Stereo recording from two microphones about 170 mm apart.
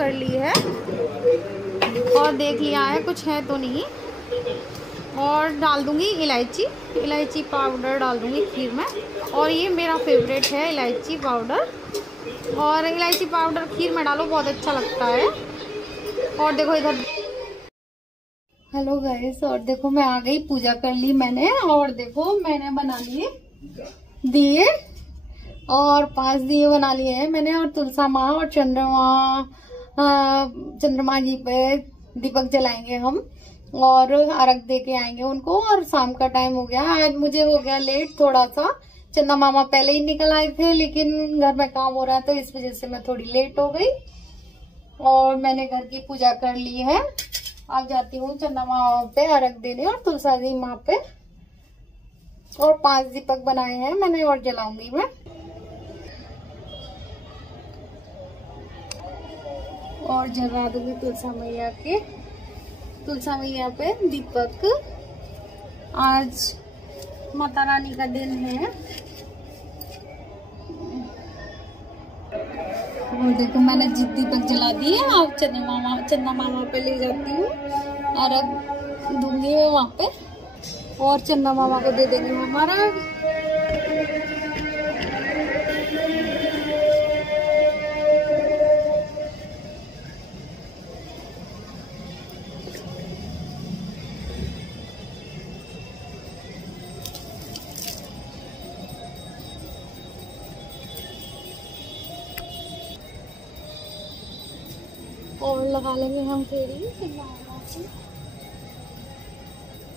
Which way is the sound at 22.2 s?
Centre (ahead or behind).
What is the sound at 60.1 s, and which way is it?
Speech, 20° right (ahead or behind).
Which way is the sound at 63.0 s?
Centre (ahead or behind).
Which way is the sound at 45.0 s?
Centre (ahead or behind).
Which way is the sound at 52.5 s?
15° left (ahead or behind).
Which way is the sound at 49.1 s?
5° left (ahead or behind).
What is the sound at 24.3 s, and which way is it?
A woman's voice, 15° left (ahead or behind).